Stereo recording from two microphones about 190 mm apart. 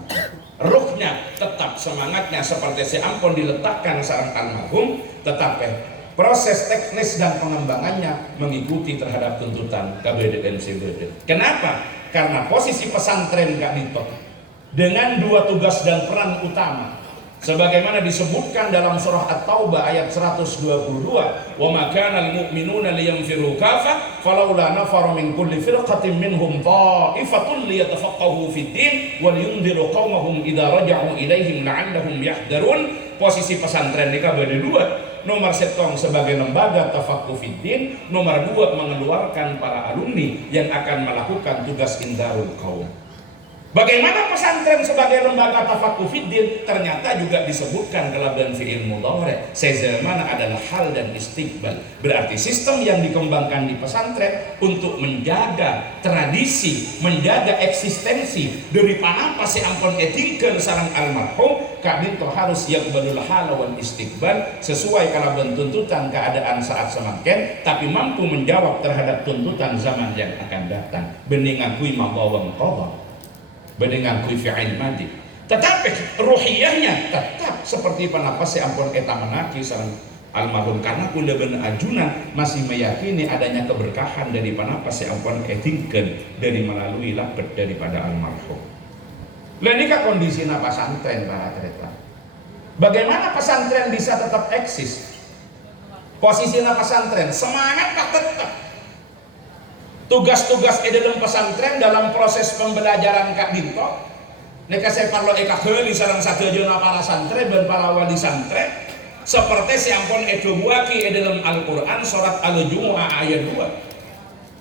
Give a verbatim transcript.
ruhnya tetap, semangatnya seperti si Ampon diletakkan sareng almarhum, tetapi proses teknis dan pengembangannya mengikuti terhadap tuntutan K B D M C B D. Kenapa? Karena posisi pesantren Kak Dito dengan dua tugas dan peran utama sebagaimana disebutkan dalam surah At-Taubah ayat seratus dua puluh dua, wa ma kana lil mu'minuna liyanfiru kafah falaula nafaru min kulli firqatin minhum ta'ifatun liyatafaqahu fid din wa liyunziru qaumahum idza raja'u ilaihim la'allahum yahdharun. Posisi pesantren di K B D dua, nomor setong sebagai lembaga tafaqquh fid din, nomor dua mengeluarkan para alumni yang akan melakukan tugas indarul qaum. Bagaimana pesantren sebagai lembaga tafaqquh fid din? Ternyata juga disebutkan kelaban fi'il mudhari'. Sezemana adalah hal dan istiqbal. Berarti sistem yang dikembangkan di pesantren untuk menjaga tradisi, menjaga eksistensi dari panapa si Ampon etingkeun sareng almarhum, Kak Dito harus yaqbalul hal wal istiqbal sesuai kalaban tuntutan keadaan saat semangken, tapi mampu menjawab terhadap tuntutan zaman yang akan datang. Bening akui mabawang qadha dengan kui fi'il madi, tetapi ruhiyahnya tetap seperti panapa si Ampon eta menaki sareng almarhum, karena kula ben ajunan masih meyakini adanya keberkahan dari panapa si Ampon etingkeun dari melalui lapet daripada almarhum. Lah nika kondisina pesantren para tereta. Bagaimana pesantren bisa tetap eksis? Posisinya pesantren semangat tak tetap. Tugas-tugas di dalam pesantren dalam proses pembelajaran Kak Dito neka saya parlo eka heuli sareng sadayana para santri dan para wali santri seperti si Ampon edo buaki di dalam Al-Qur'an surat Al-Jumu'ah ayat dua.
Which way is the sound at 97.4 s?
70° right (ahead or behind).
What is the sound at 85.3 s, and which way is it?
Speech, 55° right (ahead or behind).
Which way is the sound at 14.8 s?
55° right (ahead or behind).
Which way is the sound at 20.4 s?
55° right (ahead or behind).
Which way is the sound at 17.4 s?
60° right (ahead or behind).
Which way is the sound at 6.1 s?
55° right (ahead or behind).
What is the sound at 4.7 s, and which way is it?
A man's voice, 55° right (ahead or behind).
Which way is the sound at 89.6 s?
55° right (ahead or behind).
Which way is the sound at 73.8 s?
55° right (ahead or behind).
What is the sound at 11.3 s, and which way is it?
A man's voice, 55° right (ahead or behind).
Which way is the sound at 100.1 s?
55° right (ahead or behind).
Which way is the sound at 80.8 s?
55° right (ahead or behind).